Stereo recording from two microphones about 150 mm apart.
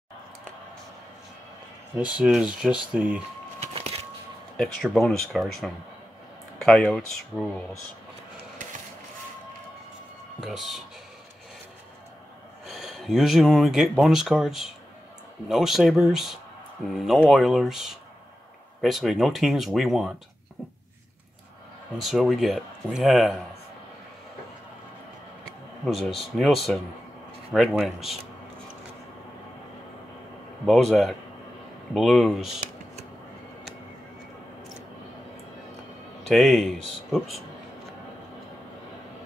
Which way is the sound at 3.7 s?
40° right (ahead or behind).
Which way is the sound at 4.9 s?
Centre (ahead or behind).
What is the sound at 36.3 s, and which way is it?
Speech, centre (ahead or behind).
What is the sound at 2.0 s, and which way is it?
Speech, 5° right (ahead or behind).